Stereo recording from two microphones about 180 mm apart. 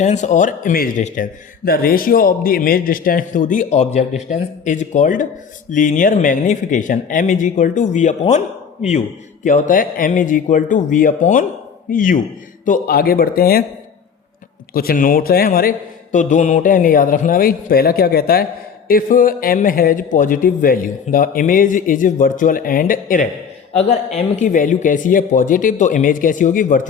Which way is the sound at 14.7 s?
50° left (ahead or behind).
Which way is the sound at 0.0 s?
40° left (ahead or behind).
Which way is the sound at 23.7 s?
35° left (ahead or behind).